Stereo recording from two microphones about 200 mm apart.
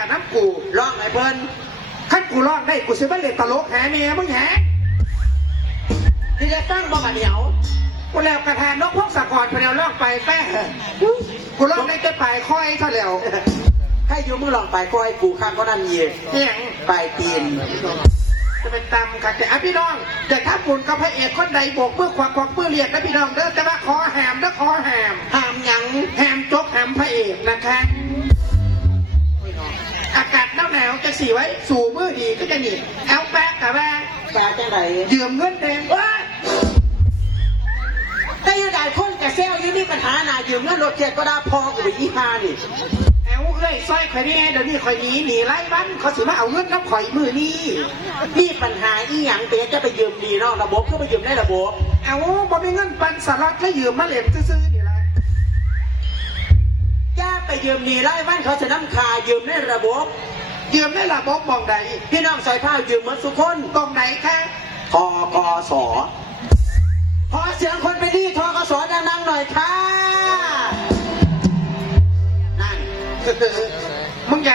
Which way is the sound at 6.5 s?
15° right (ahead or behind).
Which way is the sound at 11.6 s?
15° right (ahead or behind).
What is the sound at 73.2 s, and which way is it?
Speech, 15° right (ahead or behind).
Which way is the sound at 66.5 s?
15° right (ahead or behind).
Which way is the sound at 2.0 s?
15° right (ahead or behind).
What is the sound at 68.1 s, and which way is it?
Speech, 15° right (ahead or behind).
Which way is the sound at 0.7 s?
15° right (ahead or behind).